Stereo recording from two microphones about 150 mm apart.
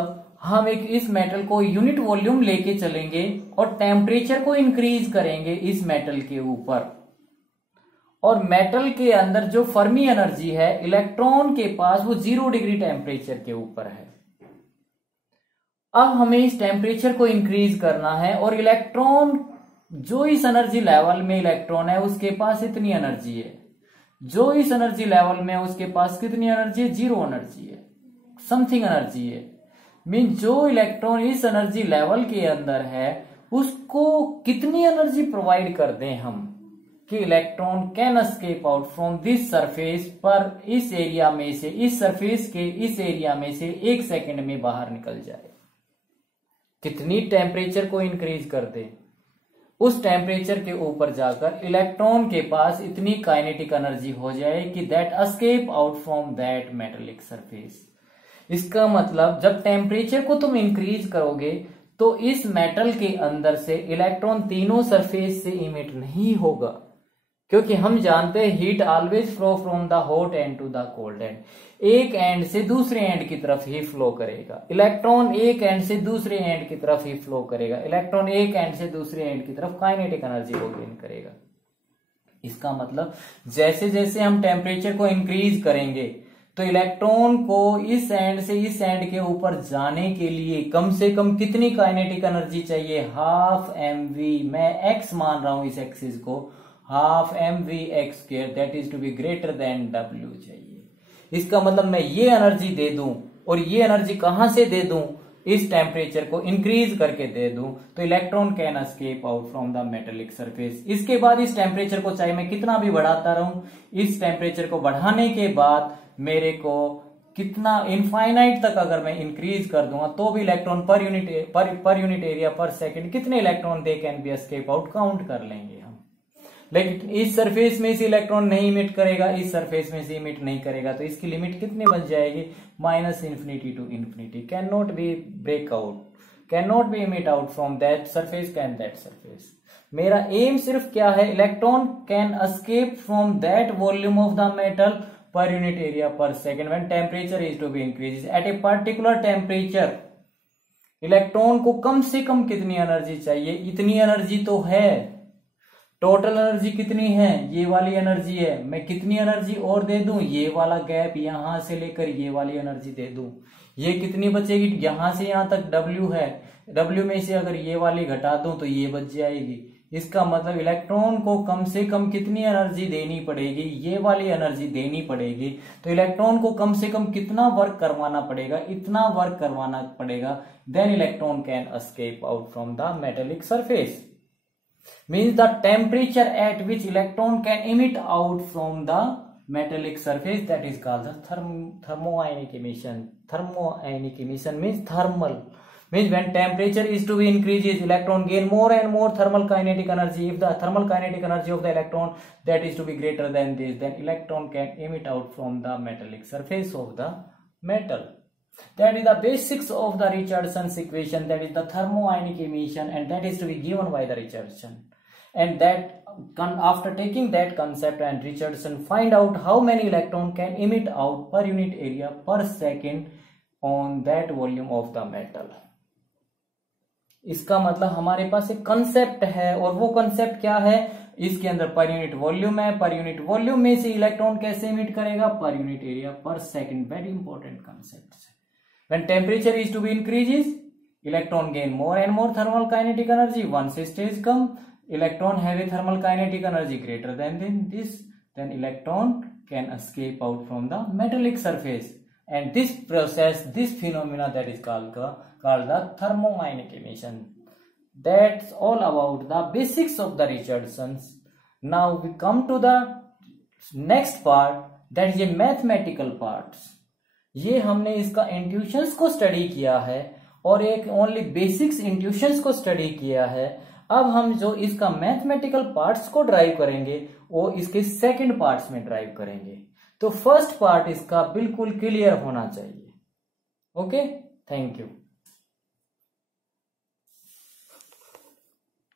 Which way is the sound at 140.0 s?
15° left (ahead or behind).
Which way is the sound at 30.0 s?
Centre (ahead or behind).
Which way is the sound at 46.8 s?
15° left (ahead or behind).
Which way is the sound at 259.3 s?
10° left (ahead or behind).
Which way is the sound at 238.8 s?
20° left (ahead or behind).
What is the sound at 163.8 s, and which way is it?
A man's voice, 5° left (ahead or behind).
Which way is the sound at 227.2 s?
25° left (ahead or behind).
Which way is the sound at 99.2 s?
5° right (ahead or behind).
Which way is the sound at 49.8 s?
20° left (ahead or behind).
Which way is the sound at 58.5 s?
5° left (ahead or behind).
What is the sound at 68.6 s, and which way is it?
Speech, centre (ahead or behind).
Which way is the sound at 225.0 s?
20° left (ahead or behind).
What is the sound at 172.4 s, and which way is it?
Speech, 10° left (ahead or behind).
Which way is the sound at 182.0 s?
25° left (ahead or behind).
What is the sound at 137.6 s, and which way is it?
Speech, 15° right (ahead or behind).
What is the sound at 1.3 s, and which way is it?
Speech, 10° left (ahead or behind).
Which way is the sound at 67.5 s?
10° left (ahead or behind).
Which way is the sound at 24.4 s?
10° right (ahead or behind).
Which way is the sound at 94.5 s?
10° right (ahead or behind).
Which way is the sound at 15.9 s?
10° left (ahead or behind).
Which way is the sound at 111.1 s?
10° left (ahead or behind).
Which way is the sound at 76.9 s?
10° left (ahead or behind).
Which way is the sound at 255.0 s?
20° left (ahead or behind).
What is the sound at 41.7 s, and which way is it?
Speech, centre (ahead or behind).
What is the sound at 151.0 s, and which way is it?
Speech, centre (ahead or behind).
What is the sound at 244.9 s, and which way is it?
A man's voice, 10° left (ahead or behind).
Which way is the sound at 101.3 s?
20° left (ahead or behind).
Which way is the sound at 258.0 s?
30° left (ahead or behind).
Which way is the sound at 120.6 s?
5° left (ahead or behind).